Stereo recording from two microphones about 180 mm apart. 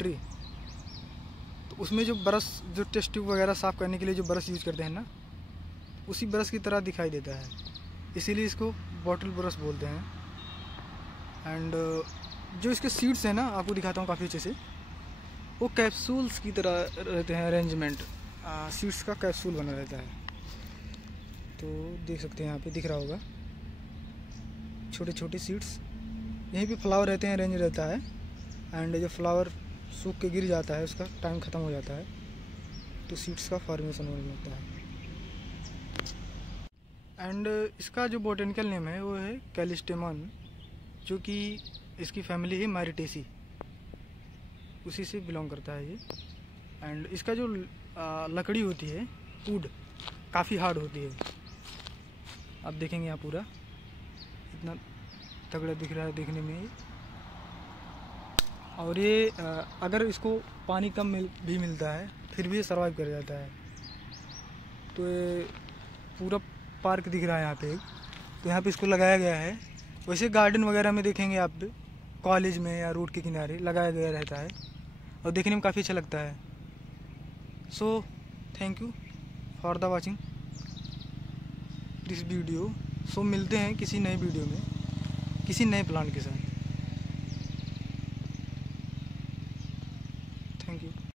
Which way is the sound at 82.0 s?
Centre (ahead or behind).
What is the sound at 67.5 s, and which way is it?
Speech, centre (ahead or behind).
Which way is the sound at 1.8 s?
5° right (ahead or behind).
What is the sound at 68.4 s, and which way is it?
Speech, 15° right (ahead or behind).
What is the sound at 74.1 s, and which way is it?
Speech, centre (ahead or behind).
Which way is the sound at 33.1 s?
Centre (ahead or behind).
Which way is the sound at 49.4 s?
10° left (ahead or behind).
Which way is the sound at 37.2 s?
5° right (ahead or behind).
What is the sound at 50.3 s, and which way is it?
Speech, 10° right (ahead or behind).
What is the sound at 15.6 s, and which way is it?
Speech, 10° right (ahead or behind).